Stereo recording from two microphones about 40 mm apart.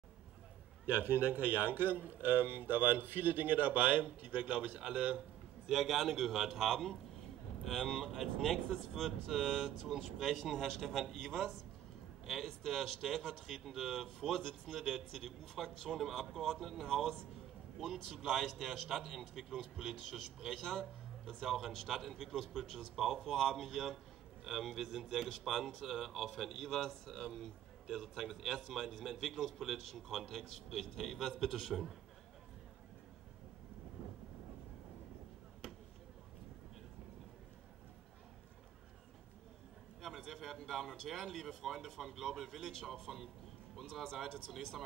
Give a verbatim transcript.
Ja, vielen Dank, Herr Janke. Ähm, da waren viele Dinge dabei, die wir, glaube ich, alle sehr gerne gehört haben. Ähm, als nächstes wird äh, zu uns sprechen Herr Stefan Evers. Er ist der stellvertretende Vorsitzende der C D U-Fraktion im Abgeordnetenhaus und zugleich der stadtentwicklungspolitische Sprecher. Das ist ja auch ein stadtentwicklungspolitisches Bauvorhaben hier. Ähm, wir sind sehr gespannt äh, auf Herrn Evers, ähm, der sozusagen das erste Mal in diesem entwicklungspolitischen Kontext spricht. Herr Evers, bitteschön. Ja, meine sehr verehrten Damen und Herren, liebe Freunde von Global Village, auch von unserer Seite zunächst einmal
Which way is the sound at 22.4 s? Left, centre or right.
Centre.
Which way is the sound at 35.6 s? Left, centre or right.
Centre.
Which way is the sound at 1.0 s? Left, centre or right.
Right.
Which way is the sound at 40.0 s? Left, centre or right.
Centre.